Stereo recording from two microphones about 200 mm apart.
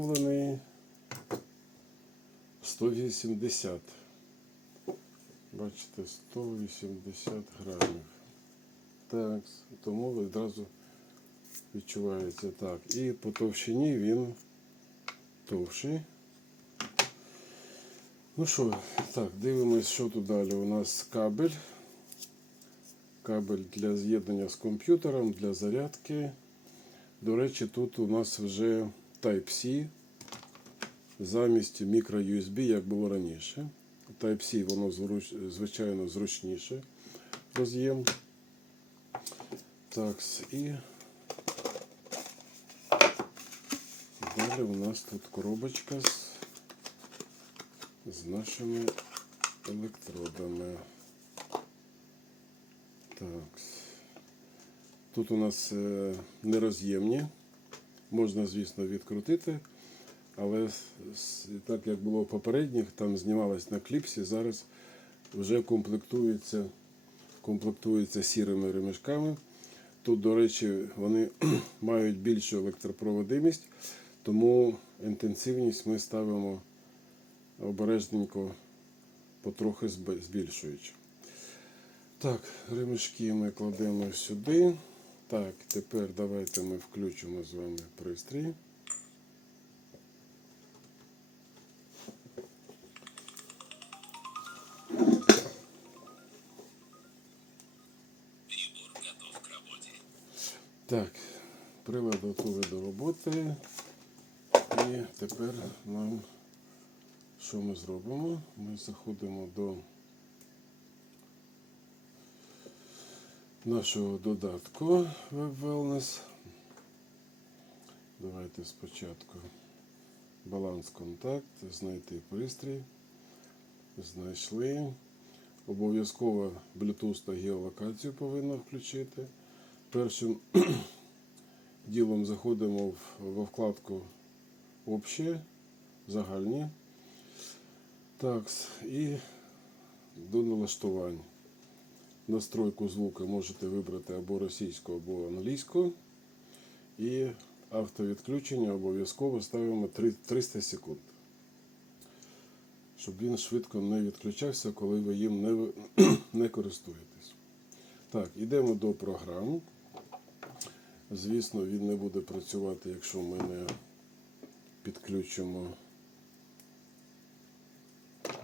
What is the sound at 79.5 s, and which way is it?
Speech, 10° right (ahead or behind).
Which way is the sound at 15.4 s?
10° right (ahead or behind).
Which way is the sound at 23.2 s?
10° right (ahead or behind).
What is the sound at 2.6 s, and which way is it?
Speech, 5° right (ahead or behind).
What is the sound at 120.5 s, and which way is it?
Speech, 5° right (ahead or behind).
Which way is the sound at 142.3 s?
5° right (ahead or behind).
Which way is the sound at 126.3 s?
5° right (ahead or behind).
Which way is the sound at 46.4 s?
5° left (ahead or behind).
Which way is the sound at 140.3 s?
5° right (ahead or behind).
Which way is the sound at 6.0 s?
10° right (ahead or behind).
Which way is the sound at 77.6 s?
10° right (ahead or behind).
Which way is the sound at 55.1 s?
10° right (ahead or behind).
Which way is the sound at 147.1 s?
5° right (ahead or behind).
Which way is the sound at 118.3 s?
5° right (ahead or behind).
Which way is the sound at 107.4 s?
5° right (ahead or behind).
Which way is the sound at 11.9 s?
5° right (ahead or behind).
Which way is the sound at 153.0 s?
5° right (ahead or behind).